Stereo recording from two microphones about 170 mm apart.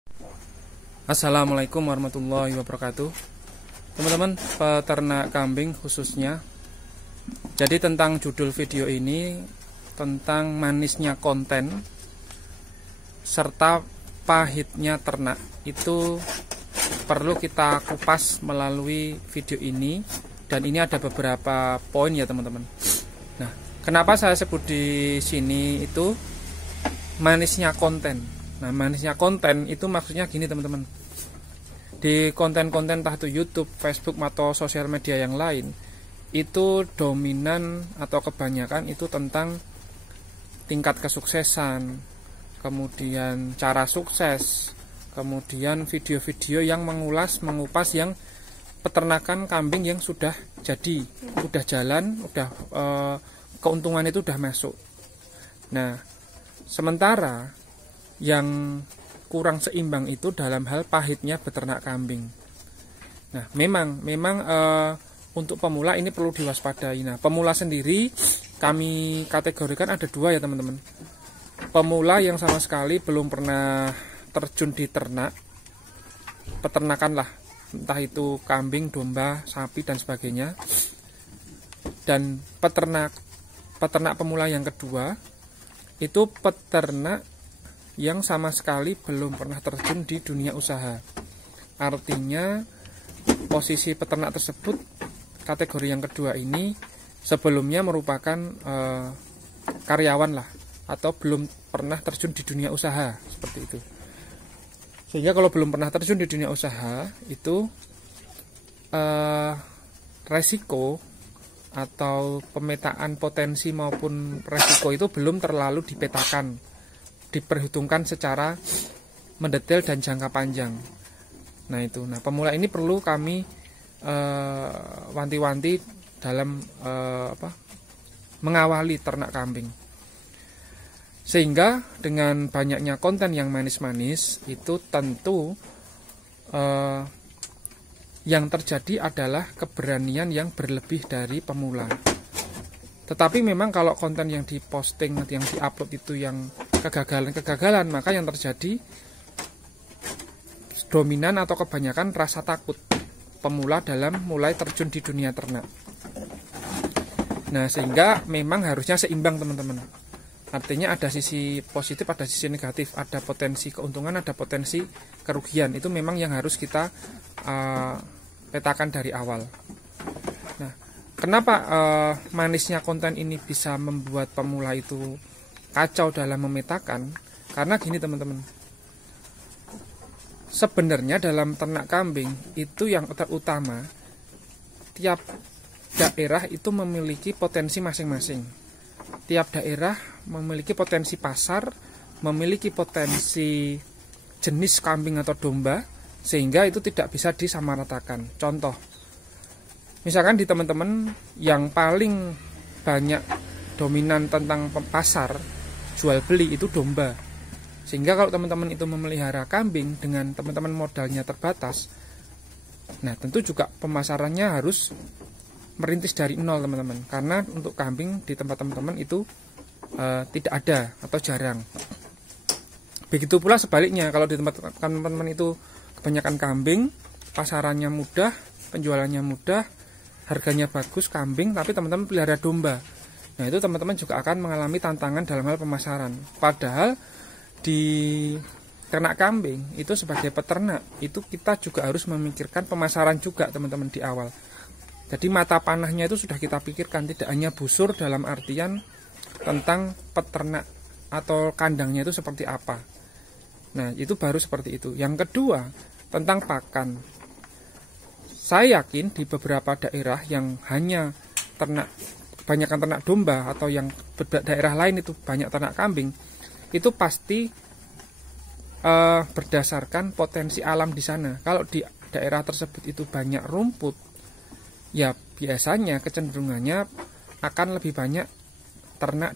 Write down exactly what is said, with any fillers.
Assalamualaikum warahmatullahi wabarakatuh. Teman-teman peternak kambing khususnya, jadi tentang judul video ini tentang manisnya konten serta pahitnya ternak, itu perlu kita kupas melalui video ini. Dan ini ada beberapa poin ya teman-teman. Nah, kenapa saya sebut di sini itu manisnya konten. Nah, manisnya konten itu maksudnya gini teman-teman. Di konten-konten entah itu YouTube, Facebook atau sosial media yang lain, itu dominan atau kebanyakan itu tentang tingkat kesuksesan, kemudian cara sukses, kemudian video-video yang mengulas, mengupas yang peternakan kambing yang sudah jadi, udah jalan, udah e, keuntungan itu udah masuk. Nah, sementara yang kurang seimbang itu dalam hal pahitnya beternak kambing. Nah, memang memang e, untuk pemula ini perlu diwaspadai. Nah, pemula sendiri kami kategorikan ada dua ya teman-teman. Pemula yang sama sekali belum pernah terjun di ternak, peternakan lah, entah itu kambing, domba, sapi dan sebagainya. Dan peternak peternak pemula yang kedua itu peternak yang sama sekali belum pernah terjun di dunia usaha. Artinya posisi peternak tersebut, kategori yang kedua ini sebelumnya merupakan e, karyawan lah, atau belum pernah terjun di dunia usaha seperti itu. Sehingga kalau belum pernah terjun di dunia usaha itu eh, resiko atau pemetaan potensi maupun resiko itu belum terlalu dipetakan, diperhitungkan secara mendetail dan jangka panjang. Nah itu, nah pemula ini perlu kami eh, wanti-wanti dalam eh, apa, mengawali ternak kambing. Sehingga dengan banyaknya konten yang manis-manis itu tentu eh, yang terjadi adalah keberanian yang berlebih dari pemula. Tetapi memang kalau konten yang diposting, yang diupload itu yang kegagalan-kegagalan, maka yang terjadi dominan atau kebanyakan rasa takut pemula dalam mulai terjun di dunia ternak. Nah, sehingga memang harusnya seimbang teman-teman. Artinya ada sisi positif, ada sisi negatif, ada potensi keuntungan, ada potensi kerugian. Itu memang yang harus kita uh, petakan dari awal. Nah, kenapa uh, manisnya konten ini bisa membuat pemula itu kacau dalam memetakan? Karena gini teman-teman, sebenarnya dalam ternak kambing itu yang terutama, tiap daerah itu memiliki potensi masing-masing. Tiap daerah memiliki potensi pasar, memiliki potensi jenis kambing atau domba, sehingga itu tidak bisa disamaratakan. Contoh, misalkan di teman-teman yang paling banyak dominan tentang pasar, jual beli itu domba. Sehingga kalau teman-teman itu memelihara kambing dengan teman-teman modalnya terbatas, nah tentu juga pemasarannya harus merintis dari nol teman-teman, karena untuk kambing di tempat teman-teman itu e, tidak ada atau jarang. Begitu pula sebaliknya, kalau di tempat teman-teman itu kebanyakan kambing, pasarannya mudah, penjualannya mudah, harganya bagus kambing, tapi teman-teman pelihara domba. Nah itu teman-teman juga akan mengalami tantangan dalam hal pemasaran. Padahal di ternak kambing itu sebagai peternak itu kita juga harus memikirkan pemasaran juga teman-teman di awal. Jadi mata panahnya itu sudah kita pikirkan, tidak hanya busur dalam artian tentang peternak atau kandangnya itu seperti apa. Nah itu baru seperti itu. Yang kedua tentang pakan. Saya yakin di beberapa daerah yang hanya ternak, kebanyakan ternak domba, atau yang daerah lain itu banyak ternak kambing, itu pasti eh, berdasarkan potensi alam di sana. Kalau di daerah tersebut itu banyak rumput, ya biasanya kecenderungannya akan lebih banyak ternak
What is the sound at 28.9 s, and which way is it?
Speech, 25° right (ahead or behind).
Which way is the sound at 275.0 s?
10° right (ahead or behind).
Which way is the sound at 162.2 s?
20° right (ahead or behind).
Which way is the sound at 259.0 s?
20° right (ahead or behind).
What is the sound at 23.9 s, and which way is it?
Speech, 15° right (ahead or behind).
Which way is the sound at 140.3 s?
10° right (ahead or behind).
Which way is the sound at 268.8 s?
20° right (ahead or behind).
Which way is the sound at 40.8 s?
10° right (ahead or behind).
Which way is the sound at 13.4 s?
15° right (ahead or behind).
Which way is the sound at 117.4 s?
10° right (ahead or behind).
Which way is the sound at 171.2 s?
20° right (ahead or behind).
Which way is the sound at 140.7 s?
20° right (ahead or behind).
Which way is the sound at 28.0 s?
5° right (ahead or behind).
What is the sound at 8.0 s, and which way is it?
Speech, 10° right (ahead or behind).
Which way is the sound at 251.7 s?
25° right (ahead or behind).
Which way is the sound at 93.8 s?
20° right (ahead or behind).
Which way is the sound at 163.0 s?
5° right (ahead or behind).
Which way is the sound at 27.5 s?
20° right (ahead or behind).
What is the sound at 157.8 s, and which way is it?
Speech, 20° right (ahead or behind).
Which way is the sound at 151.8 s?
20° right (ahead or behind).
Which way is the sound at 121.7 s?
15° right (ahead or behind).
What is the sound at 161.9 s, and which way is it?
Speech, 5° right (ahead or behind).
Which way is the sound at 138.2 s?
20° right (ahead or behind).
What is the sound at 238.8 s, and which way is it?
Speech, 15° right (ahead or behind).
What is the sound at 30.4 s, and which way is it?
Speech, 5° right (ahead or behind).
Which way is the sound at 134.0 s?
20° right (ahead or behind).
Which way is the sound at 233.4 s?
20° right (ahead or behind).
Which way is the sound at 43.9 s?
25° right (ahead or behind).